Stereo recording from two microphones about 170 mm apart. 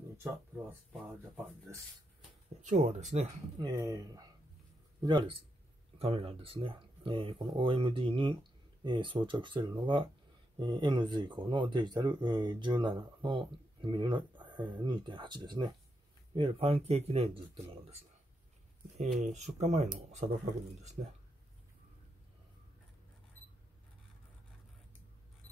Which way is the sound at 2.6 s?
45° right (ahead or behind).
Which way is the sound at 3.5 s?
25° right (ahead or behind).